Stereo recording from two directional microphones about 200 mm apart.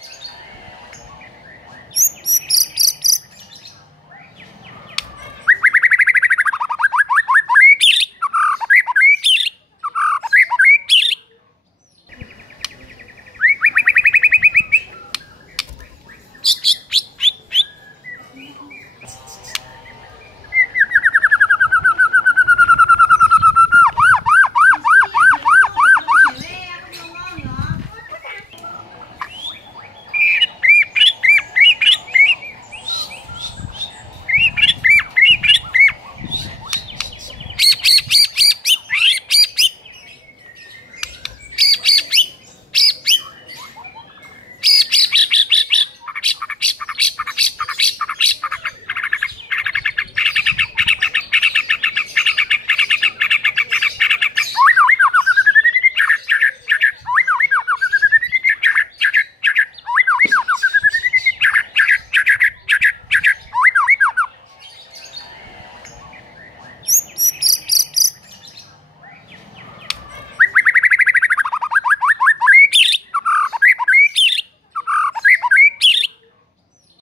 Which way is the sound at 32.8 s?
40° right (ahead or behind).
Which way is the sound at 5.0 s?
Centre (ahead or behind).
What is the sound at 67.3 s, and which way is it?
Bird vocalization, centre (ahead or behind).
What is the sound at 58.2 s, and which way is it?
Bird, 5° left (ahead or behind).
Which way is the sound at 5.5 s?
Centre (ahead or behind).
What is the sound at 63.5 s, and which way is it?
Squawk, centre (ahead or behind).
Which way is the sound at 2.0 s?
Centre (ahead or behind).